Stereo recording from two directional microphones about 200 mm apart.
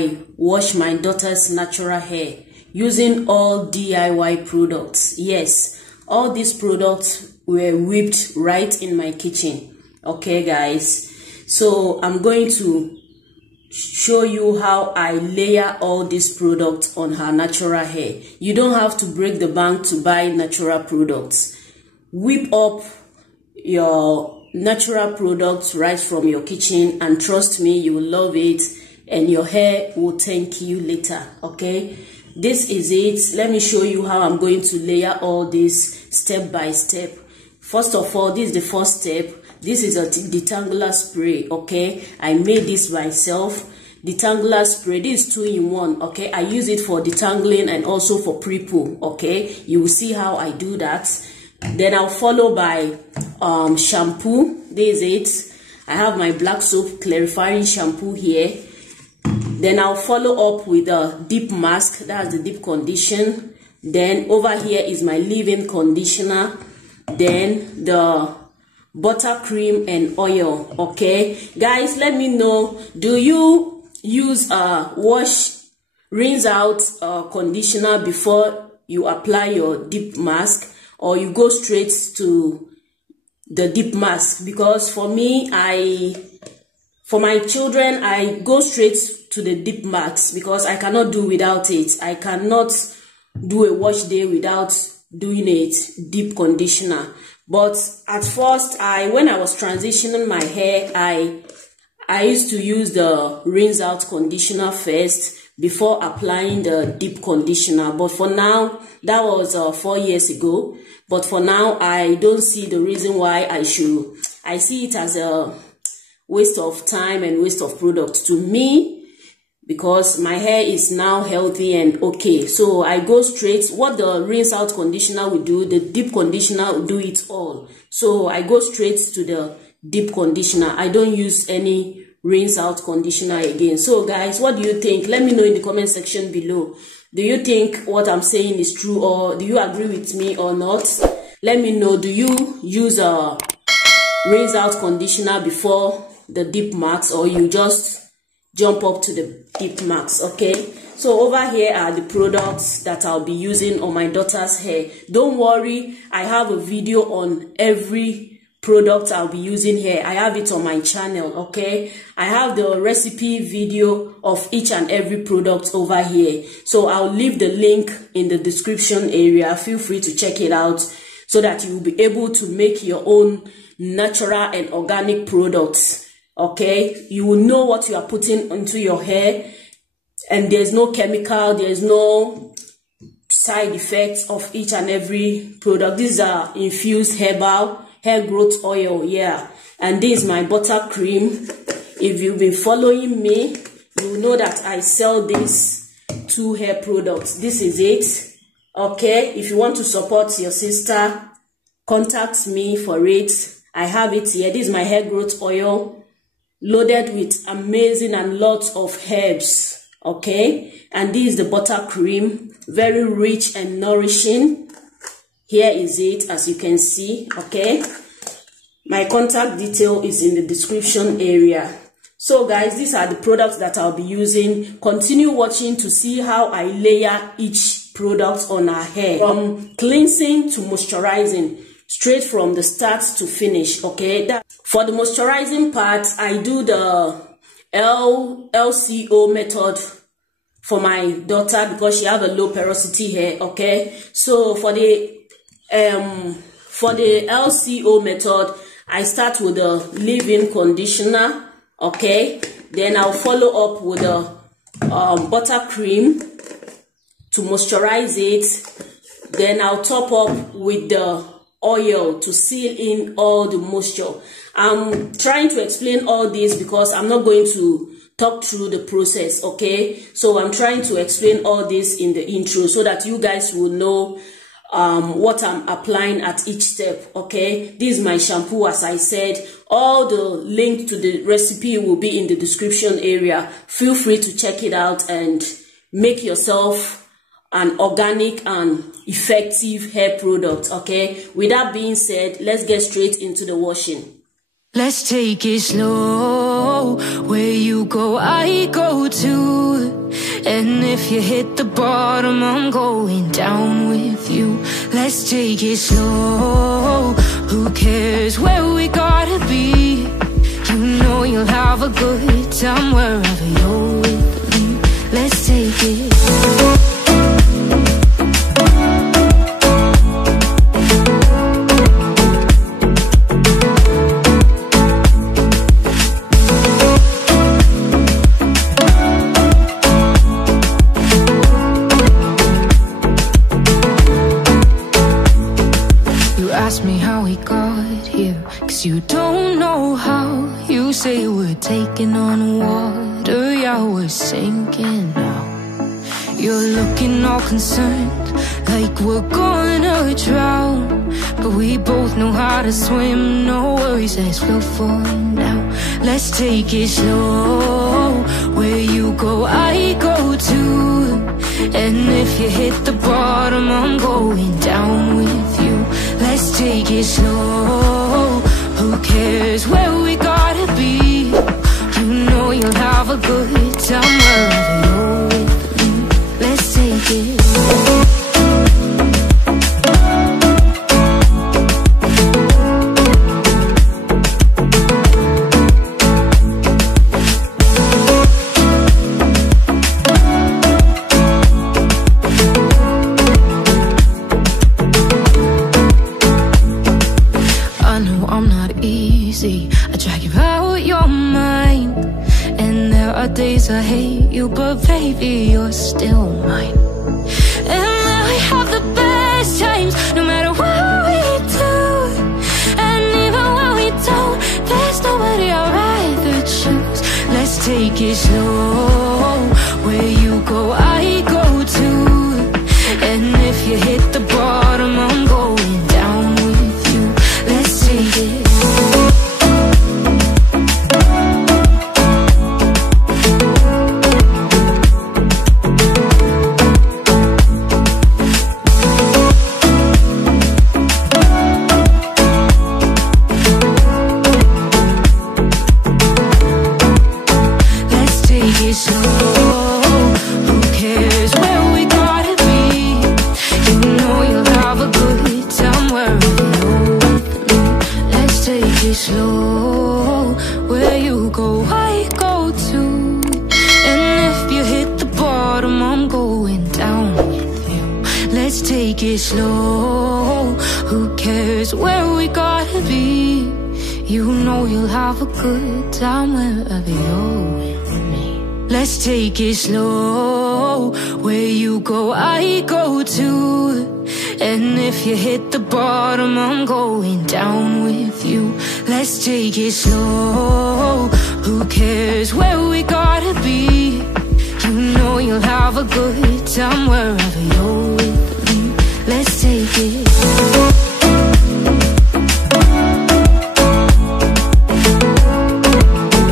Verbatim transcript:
wash my daughter's natural hair using all D I Y products. Yes, all these products were whipped right in my kitchen. Okay guys, so I'm going to show you how I layer all these products on her natural hair. You don't have to break the bank to buy natural products. Whip up your natural products right from your kitchen, and trust me, you will love it and your hair will thank you later. Okay, this is it. Let me show you how I'm going to layer all this step by step. First of all, this is the first step. This is a detangler spray. Okay, I made this myself. Detangler spray, this is two in one. Okay, I use it for detangling and also for pre-poo. Okay, you will see how I do that. Then I'll follow by um shampoo. This is it. I have my black soap clarifying shampoo here. Then I'll follow up with a deep mask. That's the deep condition. Then over here is my leave-in conditioner. Then the buttercream and oil. Okay guys, let me know, do you use a uh, wash rinse out uh, conditioner before you apply your deep mask, or you go straight to the deep mask? Because for me, I for my children, I go straight to the deep mask because I cannot do without it. I cannot do a wash day without doing it deep conditioner. But at first, I when I was transitioning my hair, I I used to use the rinse out conditioner first before applying the deep conditioner. But for now, that was uh, four years ago. But for now, I don't see the reason why I should. I see it as a waste of time and waste of product to me, because my hair is now healthy and okay. So I go straight. What the rinse out conditioner will do, the deep conditioner will do it all. So I go straight to the deep conditioner. I don't use any rinse out conditioner again. So guys, what do you think? Let me know in the comment section below. Do you think what I'm saying is true, or do you agree with me or not? Let me know. Do you use a rinse out conditioner before the deep marks, or you just jump up to the deep marks? Okay, so over here are the products that I'll be using on my daughter's hair. Don't worry, I have a video on every product I'll be using here. I have it on my channel. Okay, I have the recipe video of each and every product over here, so I'll leave the link in the description area. Feel free to check it out so that you will be able to make your own natural and organic products. Okay, you will know what you are putting into your hair, and there's no chemical, there's no side effects of each and every product. These are infused herbal hair growth oil, yeah, and this is my buttercream. If you've been following me, you know that I sell these two hair products. This is it. Okay, if you want to support your sister, contact me for it. I have it here. This is my hair growth oil, loaded with amazing and lots of herbs. Okay, and this is the buttercream, very rich and nourishing. Here is it, as you can see. Okay, my contact detail is in the description area. So guys, these are the products that I'll be using. Continue watching to see how I layer each product on our hair, from cleansing to moisturizing, straight from the start to finish. Okay, that for the moisturizing part, I do the L C O method for my daughter because she have a low porosity hair. Okay, so for the um for the L C O method, I start with the leave-in conditioner. Okay, then I'll follow up with the um, buttercream. to moisturize it. Then I'll top up with the oil to seal in all the moisture. I'm trying to explain all this because I'm not going to talk through the process, okay? So I'm trying to explain all this in the intro so that you guys will know um what I'm applying at each step, okay? This is my shampoo, as I said. All the link to the recipe will be in the description area. Feel free to check it out and make yourself an organic and effective hair product, okay? With that being said, let's get straight into the washing. Let's take it slow. Where you go, I go too. And if you hit the bottom, I'm going down with you. Let's take it slow. Who cares where we gotta be? You know you'll have a good time wherever you're with me. Let's take it slow. Ask me how we got here, cause you don't know how. You say we're taking on water, yeah, we're sinking now. You're looking all concerned, like we're gonna drown. But we both know how to swim, no worries, let's float for now. Let's take it slow. Where you go, I go too. And if you hit the bottom, I'm going down with you. Let's take it slow. Who cares where we gotta be? You know you'll have a good time wherever you're with me. Let's take it slow. Days I hate you, but baby, you're still mine. And we have the best times, no matter what we do. And even when we don't, there's nobody I'd rather choose. Let's take it slow. Where you go, I go too. And if you hit the bottom, I'm going down with you. Let's take it slow. Slow, where you go, I go too. And if you hit the bottom, I'm going down with you. Let's take it slow. Who cares where we gotta be? You know you'll have a good time wherever you're with me. Let's take it slow. Where you go, I go too. And if you hit the bottom, I'm going down with you. Let's take it slow. Who cares where we gotta be? You know you'll have a good time wherever you're with me. Let's take it slow.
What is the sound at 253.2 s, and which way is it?
Speech, 25° left (ahead or behind).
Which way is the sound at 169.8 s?
30° left (ahead or behind).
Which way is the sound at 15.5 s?
30° left (ahead or behind).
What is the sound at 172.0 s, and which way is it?
Speech, 30° left (ahead or behind).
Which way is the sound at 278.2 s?
30° left (ahead or behind).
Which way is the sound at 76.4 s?
30° left (ahead or behind).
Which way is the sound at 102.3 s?
30° left (ahead or behind).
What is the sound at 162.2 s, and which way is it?
Speech, 30° left (ahead or behind).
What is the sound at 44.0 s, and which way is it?
Speech, 30° left (ahead or behind).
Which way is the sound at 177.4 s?
30° left (ahead or behind).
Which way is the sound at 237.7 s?
30° left (ahead or behind).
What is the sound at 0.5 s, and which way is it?
Speech, 30° left (ahead or behind).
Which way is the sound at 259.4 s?
30° left (ahead or behind).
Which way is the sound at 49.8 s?
30° left (ahead or behind).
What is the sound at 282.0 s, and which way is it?
Speech, 30° left (ahead or behind).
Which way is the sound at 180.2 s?
30° left (ahead or behind).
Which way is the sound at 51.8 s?
30° left (ahead or behind).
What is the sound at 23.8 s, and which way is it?
A woman's voice, 35° left (ahead or behind).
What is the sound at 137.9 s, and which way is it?
Speech, 25° left (ahead or behind).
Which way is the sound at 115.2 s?
30° left (ahead or behind).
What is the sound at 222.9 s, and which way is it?
Speech, 35° left (ahead or behind).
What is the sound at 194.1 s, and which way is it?
A woman's voice, 30° left (ahead or behind).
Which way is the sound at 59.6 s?
30° left (ahead or behind).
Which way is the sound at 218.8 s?
35° left (ahead or behind).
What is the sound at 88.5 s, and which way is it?
Speech, 30° left (ahead or behind).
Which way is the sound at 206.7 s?
35° left (ahead or behind).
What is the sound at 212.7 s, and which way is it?
Speech, 35° left (ahead or behind).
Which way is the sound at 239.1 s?
30° left (ahead or behind).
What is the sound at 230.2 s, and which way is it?
A woman's voice, 30° left (ahead or behind).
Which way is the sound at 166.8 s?
30° left (ahead or behind).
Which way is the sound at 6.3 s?
30° left (ahead or behind).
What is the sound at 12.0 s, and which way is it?
Speech, 30° left (ahead or behind).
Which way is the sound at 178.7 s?
60° left (ahead or behind).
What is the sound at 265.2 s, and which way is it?
Speech, 30° left (ahead or behind).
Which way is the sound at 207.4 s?
30° left (ahead or behind).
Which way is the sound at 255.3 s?
30° left (ahead or behind).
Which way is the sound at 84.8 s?
30° left (ahead or behind).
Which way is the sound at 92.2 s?
30° left (ahead or behind).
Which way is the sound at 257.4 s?
30° left (ahead or behind).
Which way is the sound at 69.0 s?
30° left (ahead or behind).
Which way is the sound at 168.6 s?
60° left (ahead or behind).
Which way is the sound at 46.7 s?
30° left (ahead or behind).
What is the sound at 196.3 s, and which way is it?
A woman's voice, 35° left (ahead or behind).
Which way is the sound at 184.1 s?
30° left (ahead or behind).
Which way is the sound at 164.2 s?
30° left (ahead or behind).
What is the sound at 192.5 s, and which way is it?
Speech, 30° left (ahead or behind).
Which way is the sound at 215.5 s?
30° left (ahead or behind).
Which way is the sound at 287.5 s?
35° left (ahead or behind).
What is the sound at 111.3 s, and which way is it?
Speech, 30° left (ahead or behind).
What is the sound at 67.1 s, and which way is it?
Speech, 35° left (ahead or behind).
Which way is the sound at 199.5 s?
35° left (ahead or behind).